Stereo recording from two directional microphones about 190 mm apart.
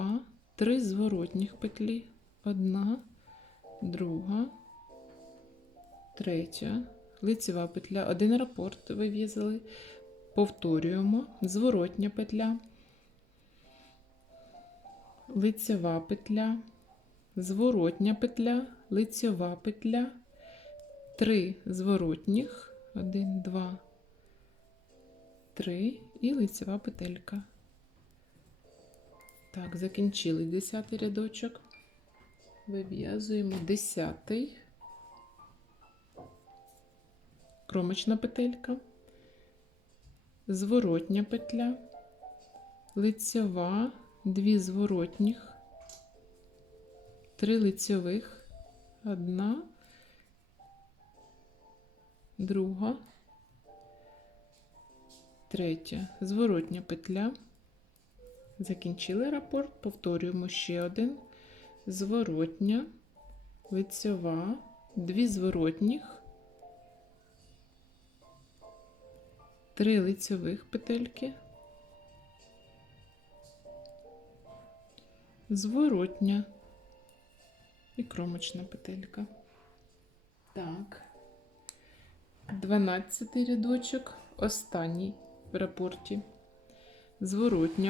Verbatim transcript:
три зворотніх петлі, одна, друга, третя, лицева петля, один рапорт вив'язали, повторюємо, зворотня петля, лицева петля, зворотня петля, лицева петля, три зворотніх, один, два, три і лицева петелька. Так, закінчили десятий рядочок, вив'язуємо десятий, кромочна петелька, зворотня петля, лицева, дві зворотніх, три лицевих, одна, друга, третя, зворотня петля, закінчили рапорт, повторюємо ще один, зворотня, лицева, дві зворотніх, три лицевих петельки, зворотня і кромочна петелька. Так, дванадцятий рядочок, останній в рапорті. Зворотня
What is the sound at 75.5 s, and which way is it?
A woman's voice, 40° left (ahead or behind).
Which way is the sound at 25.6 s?
40° left (ahead or behind).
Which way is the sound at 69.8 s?
35° left (ahead or behind).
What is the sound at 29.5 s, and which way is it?
Speech, 35° left (ahead or behind).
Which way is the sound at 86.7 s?
30° left (ahead or behind).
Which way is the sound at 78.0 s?
35° left (ahead or behind).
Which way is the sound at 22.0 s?
35° left (ahead or behind).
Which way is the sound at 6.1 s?
40° left (ahead or behind).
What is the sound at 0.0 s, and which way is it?
Speech, 35° left (ahead or behind).